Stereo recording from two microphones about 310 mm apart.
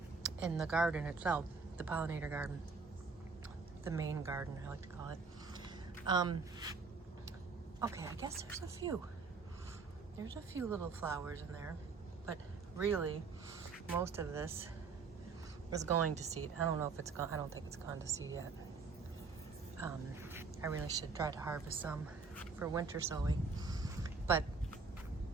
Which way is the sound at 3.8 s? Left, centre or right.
Centre.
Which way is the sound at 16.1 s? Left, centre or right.
Right.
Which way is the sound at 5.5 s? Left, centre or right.
Centre.